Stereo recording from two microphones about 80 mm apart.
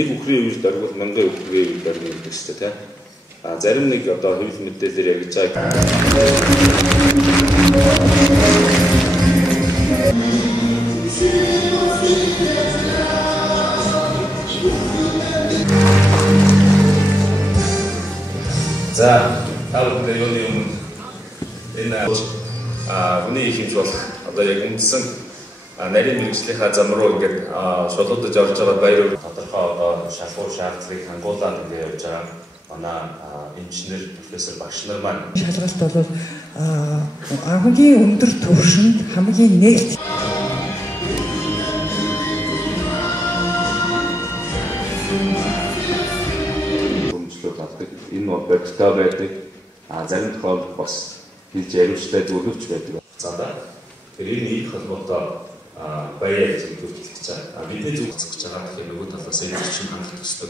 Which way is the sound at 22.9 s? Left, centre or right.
Right.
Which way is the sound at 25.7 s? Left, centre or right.
Right.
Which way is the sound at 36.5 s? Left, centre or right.
Left.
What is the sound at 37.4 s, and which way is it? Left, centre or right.
A woman's voice, left.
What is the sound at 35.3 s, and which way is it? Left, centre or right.
A woman's voice, left.